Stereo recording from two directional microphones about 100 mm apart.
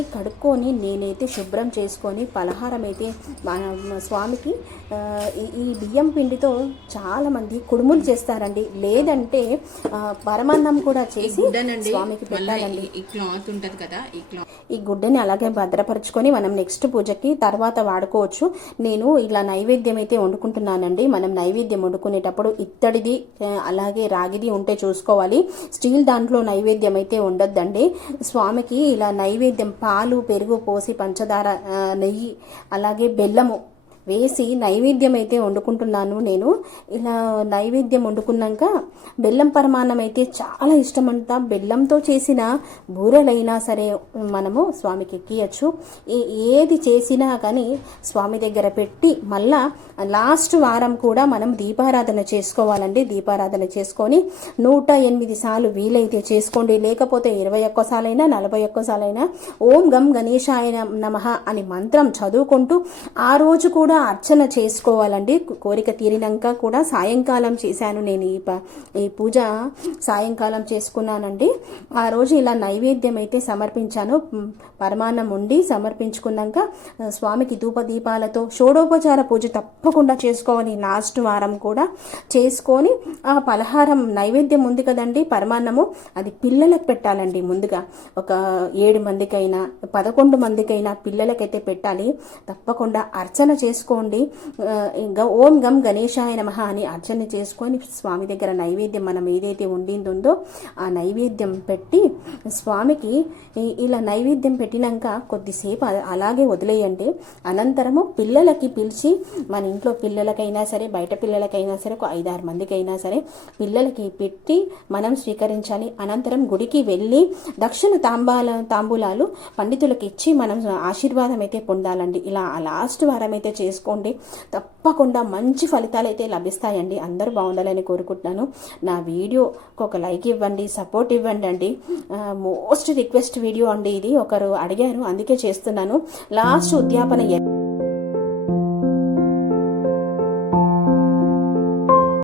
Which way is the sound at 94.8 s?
30° left (ahead or behind).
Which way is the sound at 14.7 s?
40° left (ahead or behind).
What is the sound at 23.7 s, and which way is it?
A woman's voice, 40° left (ahead or behind).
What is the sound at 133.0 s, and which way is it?
A woman's voice, 50° left (ahead or behind).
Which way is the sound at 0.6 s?
40° left (ahead or behind).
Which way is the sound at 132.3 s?
35° left (ahead or behind).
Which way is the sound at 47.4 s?
40° left (ahead or behind).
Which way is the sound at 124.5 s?
35° left (ahead or behind).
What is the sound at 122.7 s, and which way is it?
A woman's voice, 35° left (ahead or behind).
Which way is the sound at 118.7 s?
40° left (ahead or behind).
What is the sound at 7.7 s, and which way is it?
A woman's voice, 30° left (ahead or behind).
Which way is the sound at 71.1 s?
35° left (ahead or behind).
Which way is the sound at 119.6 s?
55° left (ahead or behind).